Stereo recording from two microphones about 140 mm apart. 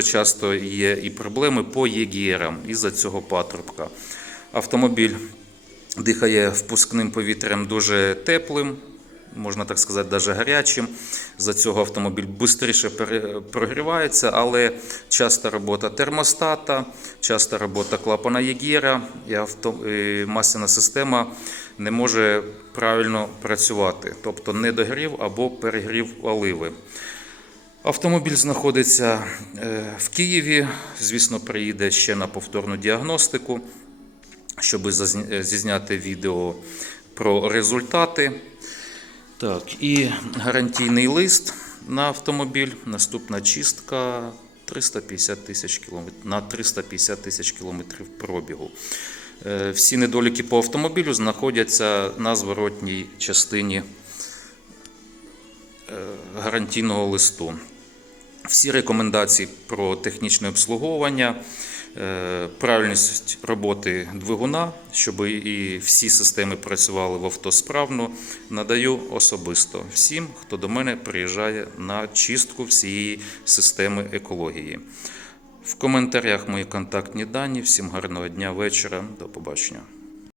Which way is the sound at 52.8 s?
30° right (ahead or behind).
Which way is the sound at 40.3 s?
30° right (ahead or behind).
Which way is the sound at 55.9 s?
10° right (ahead or behind).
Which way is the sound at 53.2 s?
45° right (ahead or behind).